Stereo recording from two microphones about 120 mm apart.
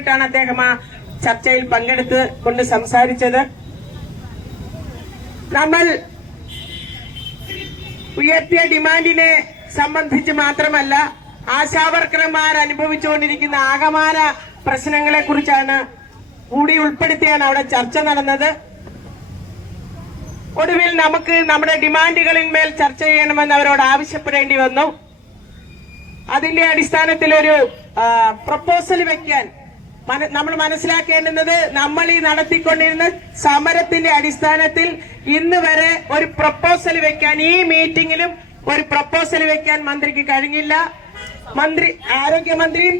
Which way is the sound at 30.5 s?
20° right (ahead or behind).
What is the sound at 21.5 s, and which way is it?
A man's voice, 10° left (ahead or behind).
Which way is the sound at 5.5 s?
20° right (ahead or behind).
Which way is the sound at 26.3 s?
20° left (ahead or behind).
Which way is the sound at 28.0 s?
30° left (ahead or behind).